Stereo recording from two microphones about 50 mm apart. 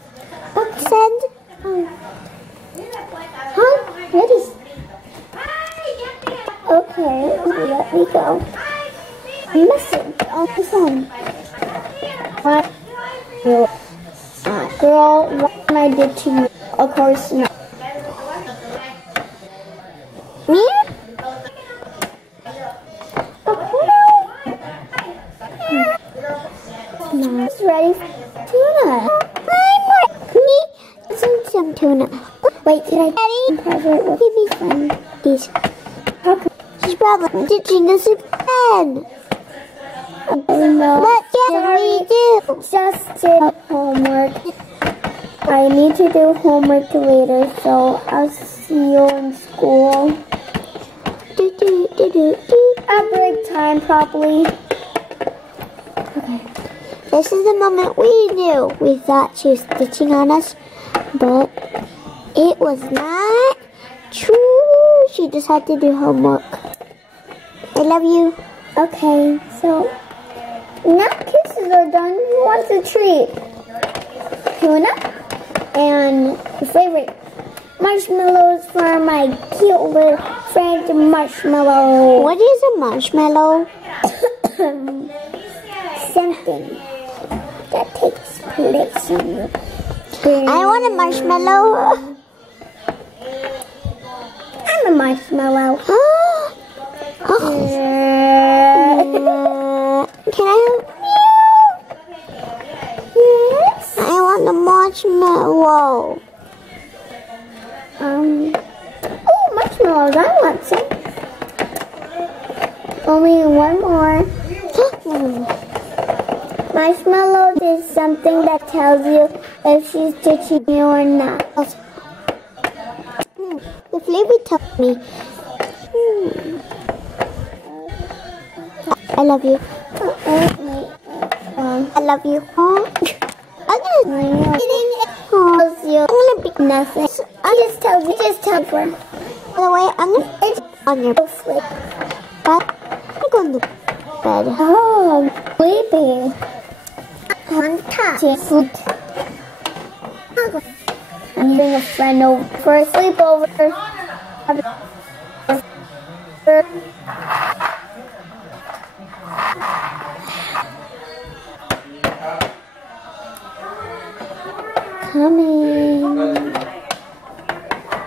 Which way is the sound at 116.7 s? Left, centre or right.
Right.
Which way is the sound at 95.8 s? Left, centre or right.
Centre.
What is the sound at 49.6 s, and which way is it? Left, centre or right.
Speech, centre.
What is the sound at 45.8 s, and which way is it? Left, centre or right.
Speech, right.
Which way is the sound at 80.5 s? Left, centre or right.
Right.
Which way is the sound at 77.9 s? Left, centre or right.
Right.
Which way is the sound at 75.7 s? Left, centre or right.
Right.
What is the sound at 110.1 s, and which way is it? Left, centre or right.
A child's voice, right.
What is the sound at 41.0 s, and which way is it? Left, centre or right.
Music, centre.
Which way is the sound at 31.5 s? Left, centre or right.
Centre.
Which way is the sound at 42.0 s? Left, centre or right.
Centre.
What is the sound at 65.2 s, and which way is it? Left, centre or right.
Speech, left.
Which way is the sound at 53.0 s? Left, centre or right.
Right.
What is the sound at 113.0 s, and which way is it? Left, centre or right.
A child's voice, right.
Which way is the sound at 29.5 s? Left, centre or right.
Centre.